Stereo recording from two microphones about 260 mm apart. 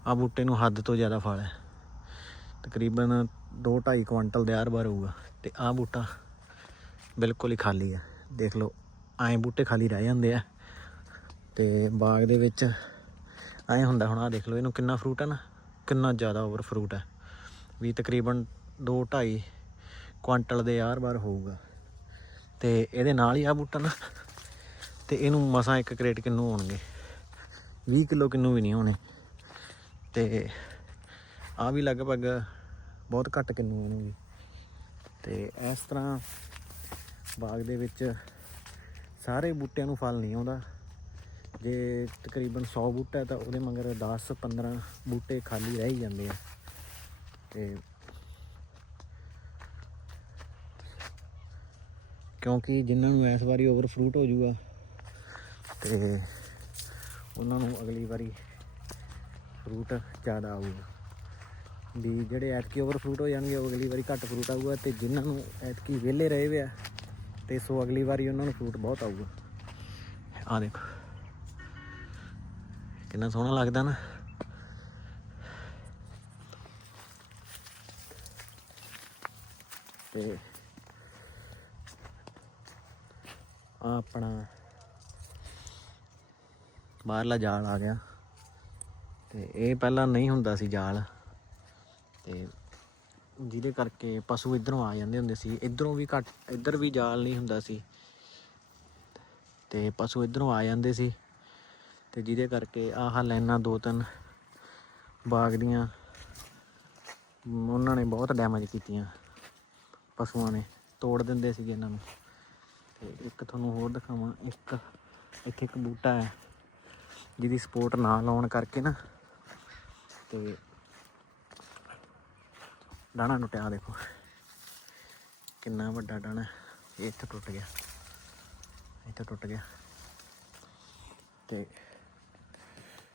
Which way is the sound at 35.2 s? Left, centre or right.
Centre.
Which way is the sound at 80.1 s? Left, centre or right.
Centre.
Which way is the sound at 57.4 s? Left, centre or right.
Left.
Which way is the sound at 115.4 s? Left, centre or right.
Left.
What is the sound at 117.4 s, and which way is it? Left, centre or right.
Speech, centre.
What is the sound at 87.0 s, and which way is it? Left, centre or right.
Speech, centre.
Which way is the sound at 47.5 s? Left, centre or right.
Centre.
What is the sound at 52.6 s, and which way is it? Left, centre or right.
Speech, centre.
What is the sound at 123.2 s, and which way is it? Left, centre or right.
Speech, centre.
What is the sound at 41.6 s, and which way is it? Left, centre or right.
Speech, centre.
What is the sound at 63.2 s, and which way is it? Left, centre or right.
Speech, centre.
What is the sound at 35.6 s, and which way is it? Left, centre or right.
Speech, centre.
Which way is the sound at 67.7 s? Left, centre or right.
Centre.